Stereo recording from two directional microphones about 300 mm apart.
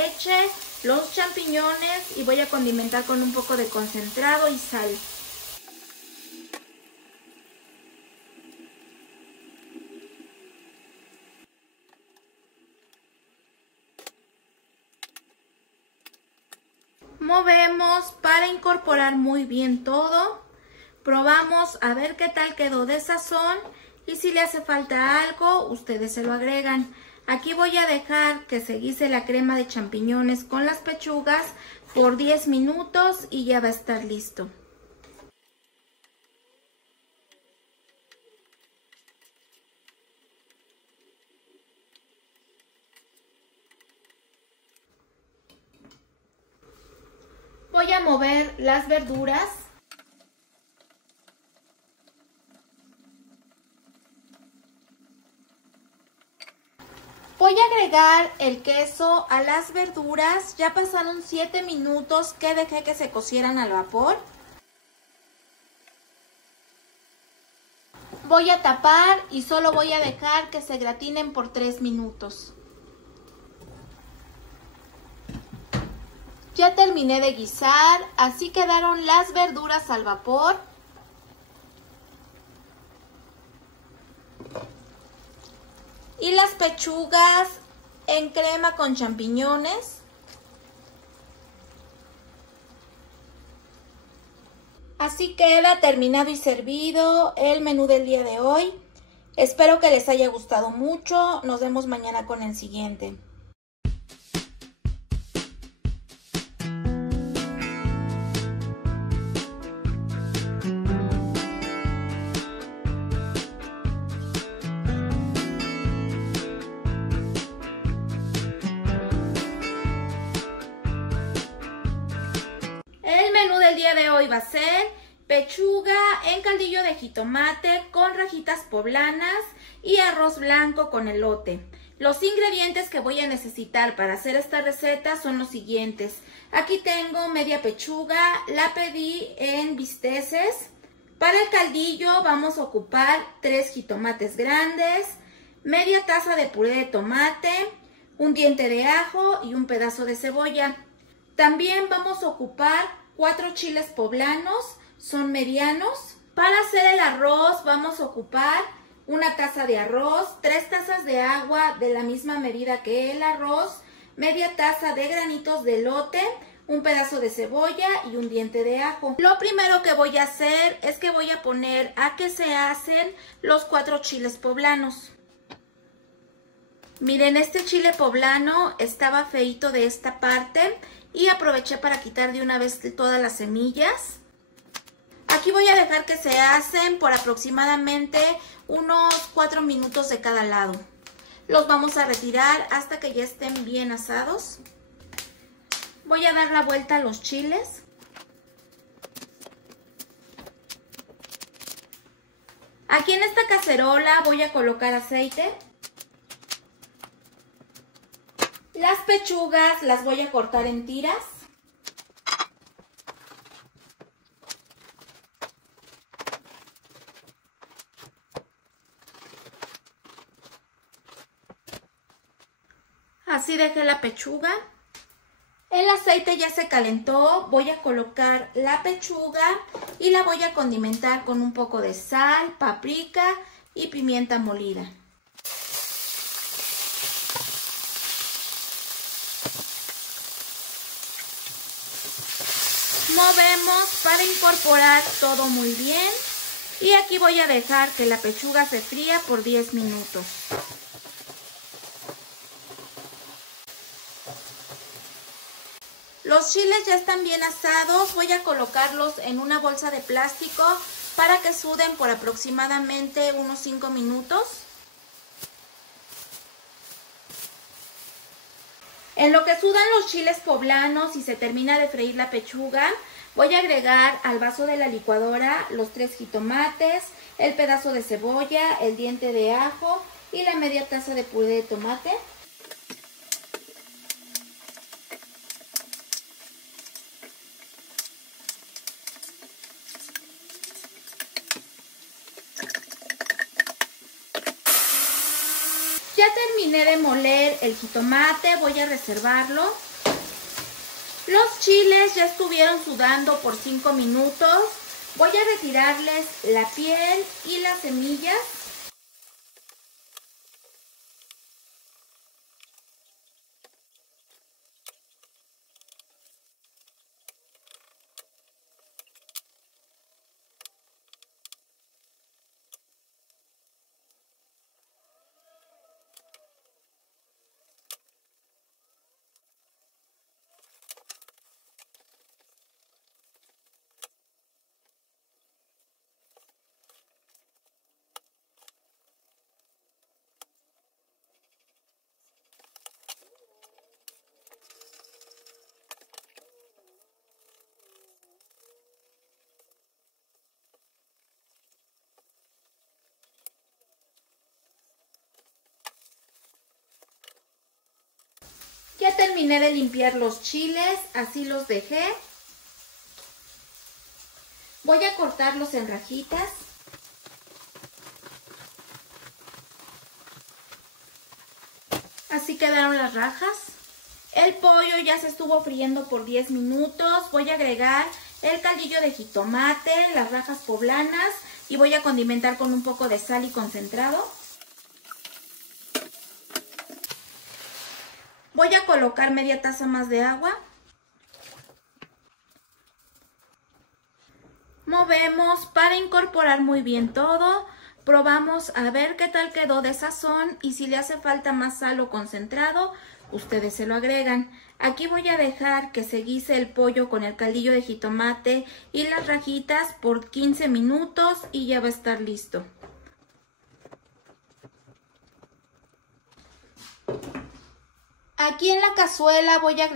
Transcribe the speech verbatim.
leche, los champiñones y voy a condimentar con un poco de concentrado y sal. Movemos para incorporar muy bien todo. Probamos a ver qué tal quedó de sazón y si le hace falta algo, ustedes se lo agregan. Aquí voy a dejar que se guise la crema de champiñones con las pechugas por diez minutos y ya va a estar listo. Voy a mover las verduras. Voy a agregar el queso a las verduras. Ya pasaron siete minutos que dejé que se cocieran al vapor. Voy a tapar y solo voy a dejar que se gratinen por tres minutos. Ya terminé de guisar, así quedaron las verduras al vapor. Y las pechugas en crema con champiñones. Así queda terminado y servido el menú del día de hoy. Espero que les haya gustado mucho. Nos vemos mañana con el siguiente. El día de hoy va a ser pechuga en caldillo de jitomate con rajitas poblanas y arroz blanco con elote. Los ingredientes que voy a necesitar para hacer esta receta son los siguientes. Aquí tengo media pechuga, la pedí en bisteces. Para el caldillo vamos a ocupar tres jitomates grandes, media taza de puré de tomate, un diente de ajo y un pedazo de cebolla. También vamos a ocupar cuatro chiles poblanos, son medianos. Para hacer el arroz vamos a ocupar una taza de arroz, tres tazas de agua de la misma medida que el arroz, media taza de granitos de elote, un pedazo de cebolla y un diente de ajo. Lo primero que voy a hacer es que voy a poner a que se hacen los cuatro chiles poblanos. Miren, este chile poblano estaba feito de esta parte y aproveché para quitar de una vez todas las semillas. Aquí voy a dejar que se hacen por aproximadamente unos cuatro minutos de cada lado. Los vamos a retirar hasta que ya estén bien asados. Voy a dar la vuelta a los chiles. Aquí en esta cacerola voy a colocar aceite. Las pechugas las voy a cortar en tiras. Así dejé la pechuga. El aceite ya se calentó. Voy a colocar la pechuga y la voy a condimentar con un poco de sal, paprika y pimienta molida. Movemos para incorporar todo muy bien. Y aquí voy a dejar que la pechuga se fría por diez minutos. Los chiles ya están bien asados. Voy a colocarlos en una bolsa de plástico para que suden por aproximadamente unos cinco minutos. En lo que sudan los chiles poblanos y se termina de freír la pechuga, voy a agregar al vaso de la licuadora los tres jitomates, el pedazo de cebolla, el diente de ajo y la media taza de puré de tomate. Ya terminé de moler el jitomate, voy a reservarlo. Los chiles ya estuvieron sudando por cinco minutos. Voy a retirarles la piel y las semillas. Ya terminé de limpiar los chiles, así los dejé. Voy a cortarlos en rajitas. Así quedaron las rajas. El pollo ya se estuvo friendo por diez minutos. Voy a agregar el caldillo de jitomate, las rajas poblanas y voy a condimentar con un poco de sal y concentrado. Voy a colocar media taza más de agua. Movemos para incorporar muy bien todo. Probamos a ver qué tal quedó de sazón y si le hace falta más sal o concentrado, ustedes se lo agregan. Aquí voy a dejar que se guise el pollo con el caldillo de jitomate y las rajitas por quince minutos y ya va a estar listo. Aquí en la cazuela voy a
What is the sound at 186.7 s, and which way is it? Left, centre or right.
A woman's voice, left.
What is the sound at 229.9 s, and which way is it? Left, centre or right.
A woman's voice, left.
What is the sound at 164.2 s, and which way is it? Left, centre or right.
A woman's voice, left.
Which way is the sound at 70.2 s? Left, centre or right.
Left.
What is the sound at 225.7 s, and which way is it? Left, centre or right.
A woman's voice, left.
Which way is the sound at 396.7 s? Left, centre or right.
Left.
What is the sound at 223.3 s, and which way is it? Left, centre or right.
A woman's voice, left.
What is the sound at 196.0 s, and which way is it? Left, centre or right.
A woman's voice, left.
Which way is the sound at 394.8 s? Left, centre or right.
Left.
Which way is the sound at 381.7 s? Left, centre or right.
Left.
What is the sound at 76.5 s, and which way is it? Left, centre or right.
A woman's voice, left.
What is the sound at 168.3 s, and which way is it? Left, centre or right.
A woman's voice, left.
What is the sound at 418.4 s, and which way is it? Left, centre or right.
A woman's voice, left.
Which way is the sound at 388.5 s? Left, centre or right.
Left.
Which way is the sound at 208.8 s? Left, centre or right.
Left.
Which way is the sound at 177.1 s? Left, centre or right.
Left.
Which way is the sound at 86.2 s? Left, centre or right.
Centre.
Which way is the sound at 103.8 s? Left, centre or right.
Centre.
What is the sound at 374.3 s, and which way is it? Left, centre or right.
A woman's voice, left.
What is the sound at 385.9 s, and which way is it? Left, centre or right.
Stir, centre.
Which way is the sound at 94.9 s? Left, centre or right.
Centre.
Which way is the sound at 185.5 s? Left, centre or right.
Left.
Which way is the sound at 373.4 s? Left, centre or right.
Left.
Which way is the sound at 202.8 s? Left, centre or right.
Left.